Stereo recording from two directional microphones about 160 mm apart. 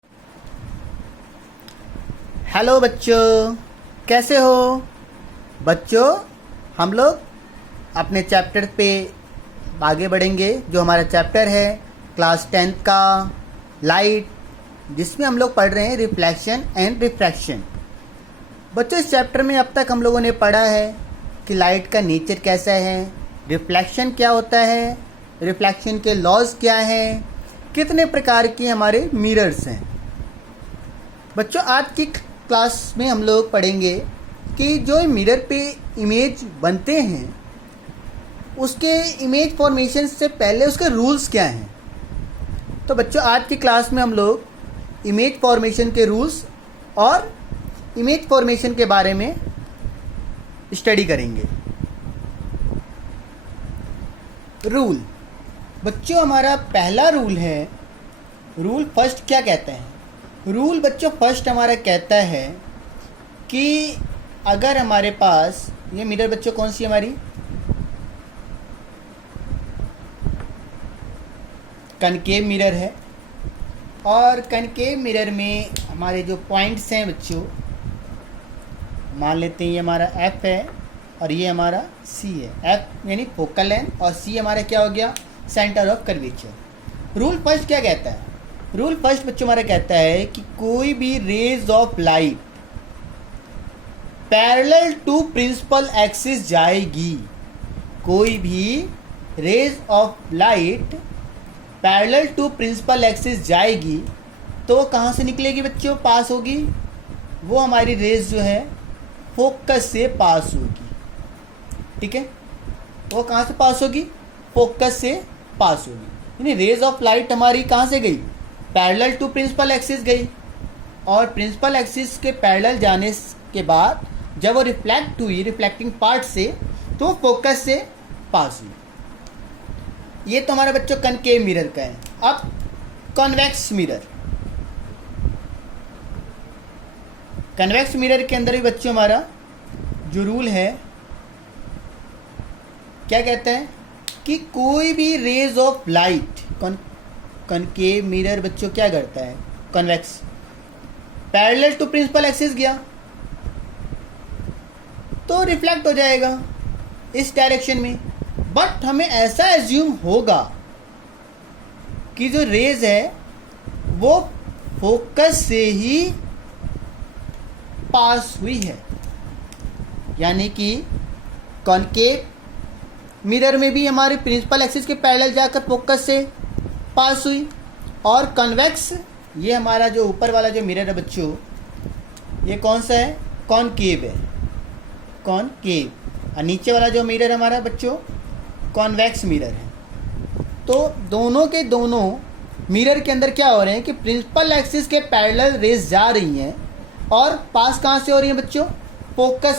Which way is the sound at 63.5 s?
50° right (ahead or behind).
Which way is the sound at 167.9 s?
45° right (ahead or behind).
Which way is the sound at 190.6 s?
30° right (ahead or behind).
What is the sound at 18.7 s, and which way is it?
Speech, 15° right (ahead or behind).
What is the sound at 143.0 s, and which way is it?
Speech, 45° right (ahead or behind).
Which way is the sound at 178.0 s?
30° right (ahead or behind).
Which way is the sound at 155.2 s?
50° right (ahead or behind).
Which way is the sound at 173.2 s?
20° right (ahead or behind).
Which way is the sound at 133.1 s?
45° right (ahead or behind).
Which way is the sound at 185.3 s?
50° right (ahead or behind).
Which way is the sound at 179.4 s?
40° right (ahead or behind).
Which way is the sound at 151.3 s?
45° right (ahead or behind).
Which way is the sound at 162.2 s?
50° right (ahead or behind).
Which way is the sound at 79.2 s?
50° right (ahead or behind).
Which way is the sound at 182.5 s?
50° right (ahead or behind).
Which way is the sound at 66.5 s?
50° right (ahead or behind).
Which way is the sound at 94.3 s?
50° right (ahead or behind).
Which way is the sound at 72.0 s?
40° right (ahead or behind).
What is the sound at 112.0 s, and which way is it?
A woman's voice, 40° right (ahead or behind).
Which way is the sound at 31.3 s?
10° right (ahead or behind).